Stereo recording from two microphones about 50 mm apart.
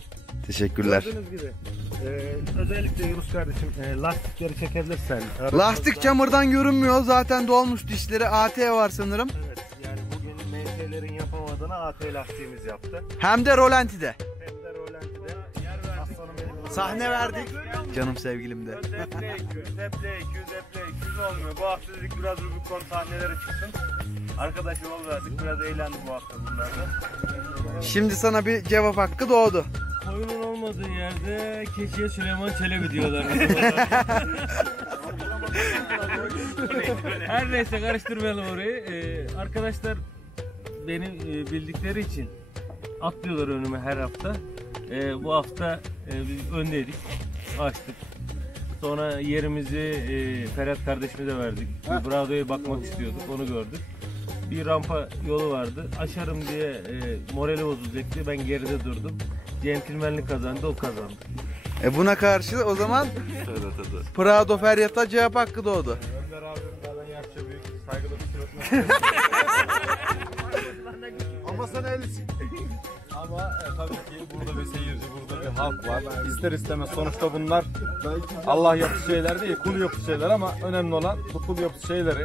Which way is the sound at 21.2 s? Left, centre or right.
Right.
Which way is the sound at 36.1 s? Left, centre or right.
Centre.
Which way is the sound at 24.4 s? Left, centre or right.
Right.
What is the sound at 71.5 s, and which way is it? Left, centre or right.
Music, centre.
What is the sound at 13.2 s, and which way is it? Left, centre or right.
Speech, centre.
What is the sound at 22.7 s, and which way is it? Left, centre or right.
Speech, right.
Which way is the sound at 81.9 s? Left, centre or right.
Right.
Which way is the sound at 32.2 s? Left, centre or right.
Centre.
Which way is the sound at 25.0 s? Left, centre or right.
Centre.